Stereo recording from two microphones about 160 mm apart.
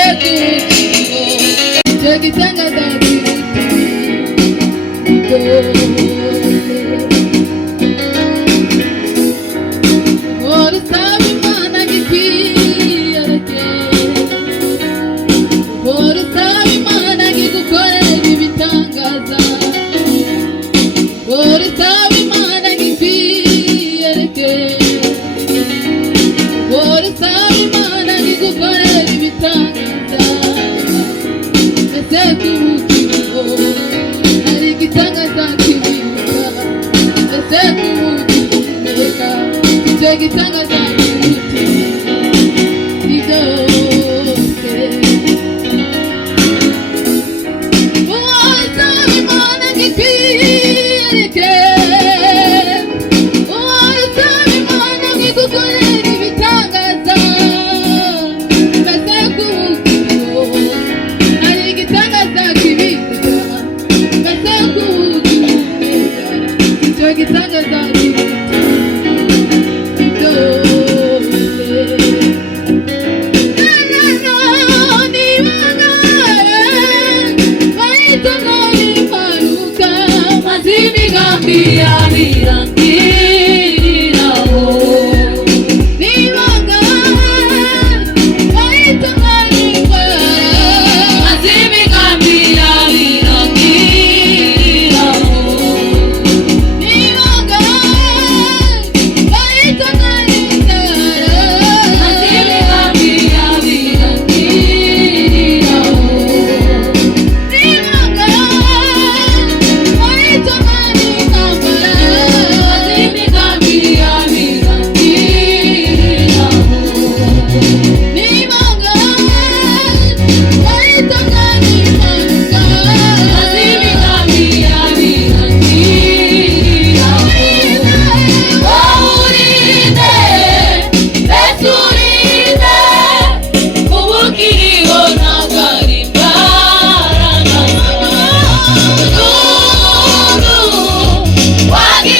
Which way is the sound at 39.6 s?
30° right (ahead or behind).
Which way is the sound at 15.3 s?
35° right (ahead or behind).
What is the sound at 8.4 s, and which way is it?
Music, 50° right (ahead or behind).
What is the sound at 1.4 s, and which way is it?
Music, 15° right (ahead or behind).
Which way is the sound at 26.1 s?
35° right (ahead or behind).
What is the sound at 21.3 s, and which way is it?
Music, 35° right (ahead or behind).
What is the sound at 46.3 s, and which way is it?
Music, 40° right (ahead or behind).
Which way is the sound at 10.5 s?
35° right (ahead or behind).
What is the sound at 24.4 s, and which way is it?
Music, 35° right (ahead or behind).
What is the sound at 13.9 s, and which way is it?
Music, 35° right (ahead or behind).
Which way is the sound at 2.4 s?
50° right (ahead or behind).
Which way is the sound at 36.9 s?
30° right (ahead or behind).